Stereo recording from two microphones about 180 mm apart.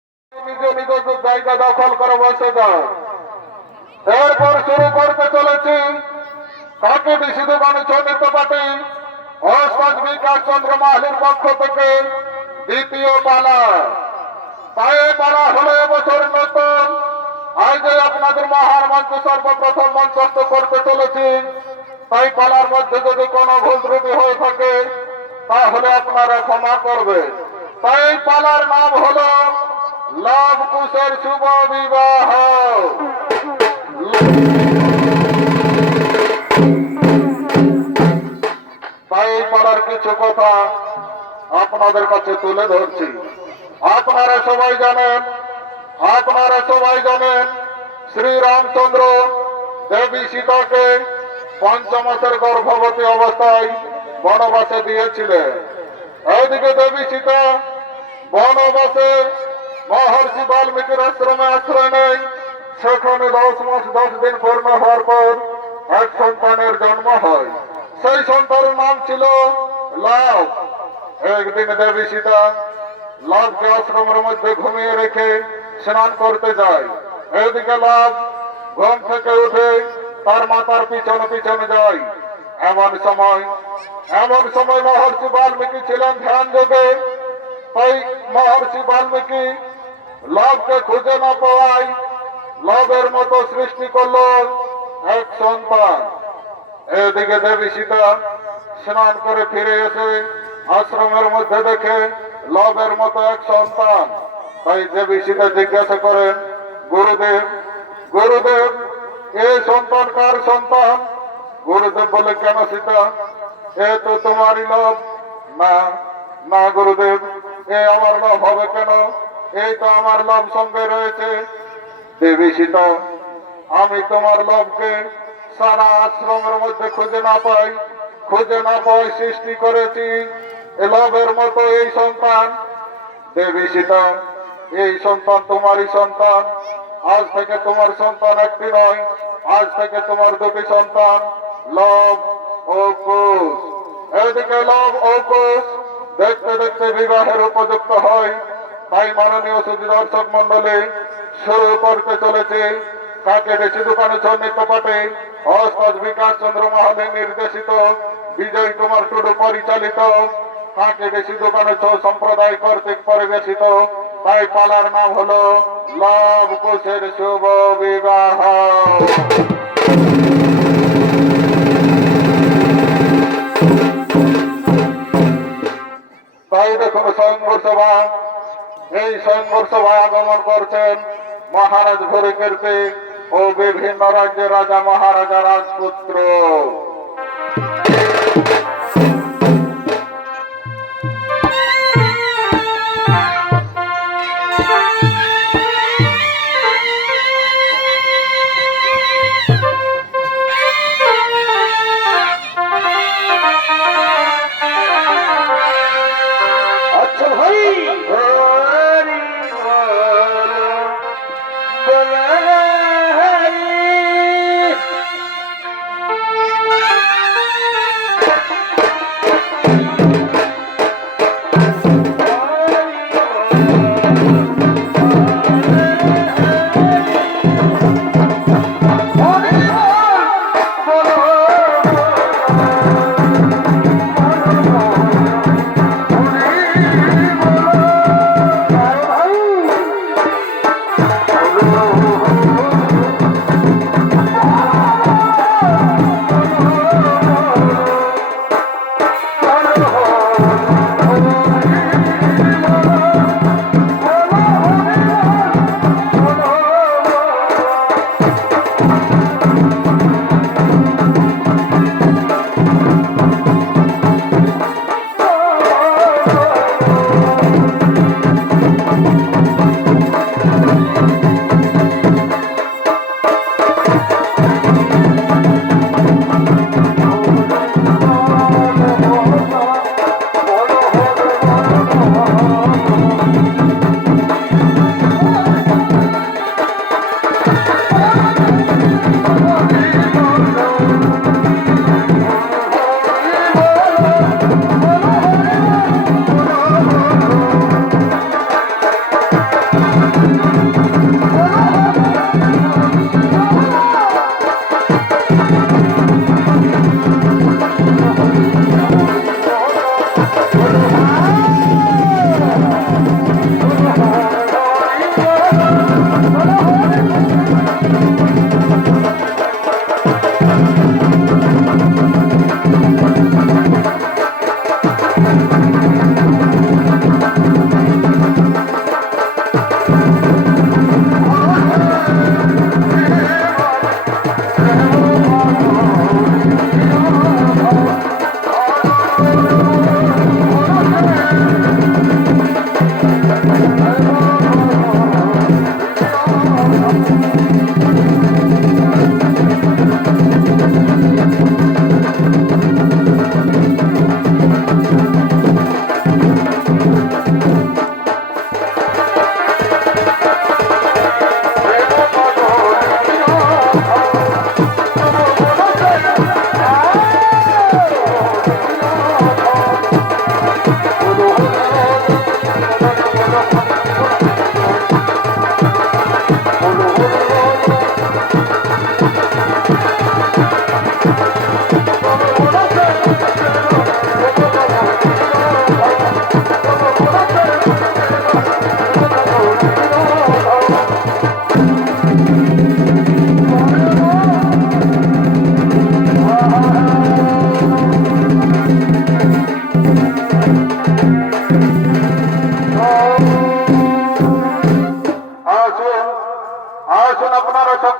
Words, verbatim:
নিজ নিজ জায়গা দখল করে বসে যাও। এরপর শুরু করতে চলেছি কাকিটি সিধু বাণিজ্য পার্টি ওস্তাদ বিকাশ চন্দ্র মাহালির পক্ষ থেকে দ্বিতীয় পালা। পায়ে পালা হলো এবছর নতুন। আজ আপনাদের মহান মঞ্চে সর্বপ্রথম মঞ্চস্থ করতে চলেছি, তাই পালার মধ্যে যদি কোনো ভুল ত্রুটি হয়ে থাকে তাহলে আপনারা ক্ষমা করবে। তাই পালার নাম হলো লাভ কুশের শুভ বিবাহ। তাই পালার কিছু কথা আপনাদের কাছে তুলে ধরছি। আপনারা সবাই জানেন আপনারা সবাই জানেন শ্রীরামচন্দ্র দেবী সীতাকে পঞ্চমাসের গর্ভবতী অবস্থায় বনবাসে দিয়েছিলেন। এইদিকে দেবী সীতা বনবাসে মহর্ষি বাল্মীকির আশ্রমে আশ্রয় নেই। সেখানে দশ মাস দশ দিন পূর্ণ হওয়ার পর এক সন্তানের জন্ম হয়। সেই সন্তানের নাম ছিল লাভ। একদিন দেবী সীতা লাভকে আশ্রমের মধ্যে ঘুমিয়ে রেখে স্নান করতে যায়। এদিকে লাভ ঘুম থেকে উঠে তার মাতার পিছনে পিছনে যায়। এমন সময় এমন সময় মহর্ষি বাল্মীকি ছিলেন ধ্যান যোগে। তাই মহর্ষি বাল্মীকি লাভকে খুঁজে না পাওয়ায় লাভের মতো সৃষ্টি করল এক সন্তান। এদিকে দেবী সীতা স্নান করে ফিরে এসে আশ্রমের মধ্যে দেখে লাভের মতো এক সন্তান। তাই দেবী সীতা জিজ্ঞাসা করেন, গুরুদেব গুরুদেব এই সন্তান কার সন্তান? গুরুদেব বলে, কেন সীতা, এ তো তোমারই লাভ। না না গুরুদেব, এ আমার লাভ হবে কেন? এই তো আমার লাভ সঙ্গে রয়েছে। দেবী সীতা, আমি তোমার লাভকে সারা আশ্রমের মধ্যে খুঁজে না পাই খুঁজে না পাই সৃষ্টি করেছি এ লাভের মতো এই সন্তান। দেবী সীতা, এই সন্তান তোমারই সন্তান। আজ থেকে তোমার সন্তান একটি নয়, আজ থেকে তোমার দুটি সন্তান, লাভ ও কুশ। এদিকে লাভ ও কুশ দেখতে দেখতে বিবাহের উপযুক্ত হয়। তাই মাননীয় সুধী দর্শক মন্ডলী, শুরু করতে চলেছে কাকেটি সিধু বাণিজ্য পার্টি ওস্তাদ বিকাশ চন্দ্র মাহালি নির্দেশিত বিজয় কুমার টুডু পরিচালিত কাকেটি সিধু বাণিজ্য সম্প্রদায় কর্তৃক পরিবেশিত। তাই পালার নাম হলো লাভ কুশের শুভ বিবাহ। তাই দেখুন স্বয়ংবর সভা এই স্বয়ংবর সভায় আগমন করছেন মহারাজ ভরি কীর্তি ও বিভিন্ন রাজ্যের রাজা মহারাজা রাজপুত্র। আসুন আপনারা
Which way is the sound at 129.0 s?
70° left (ahead or behind).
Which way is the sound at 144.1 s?
70° left (ahead or behind).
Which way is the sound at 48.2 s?
70° left (ahead or behind).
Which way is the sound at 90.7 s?
70° left (ahead or behind).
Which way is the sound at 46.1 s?
70° left (ahead or behind).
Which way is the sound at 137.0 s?
70° left (ahead or behind).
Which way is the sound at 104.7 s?
70° left (ahead or behind).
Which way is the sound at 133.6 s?
70° left (ahead or behind).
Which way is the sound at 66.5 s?
80° left.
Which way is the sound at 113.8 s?
65° left (ahead or behind).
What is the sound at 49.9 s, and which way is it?
A man's voice, 70° left (ahead or behind).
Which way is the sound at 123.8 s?
65° left (ahead or behind).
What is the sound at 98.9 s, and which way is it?
A man's voice, 70° left (ahead or behind).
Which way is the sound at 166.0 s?
65° left (ahead or behind).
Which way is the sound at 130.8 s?
70° left (ahead or behind).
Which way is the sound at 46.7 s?
70° left (ahead or behind).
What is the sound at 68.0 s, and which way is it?
A man's voice, 75° left (ahead or behind).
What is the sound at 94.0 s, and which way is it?
A man's voice, 70° left (ahead or behind).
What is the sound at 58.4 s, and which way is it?
A man's voice, 70° left (ahead or behind).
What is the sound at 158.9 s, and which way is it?
A man's voice, 70° left (ahead or behind).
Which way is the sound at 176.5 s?
70° left (ahead or behind).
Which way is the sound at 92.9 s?
70° left (ahead or behind).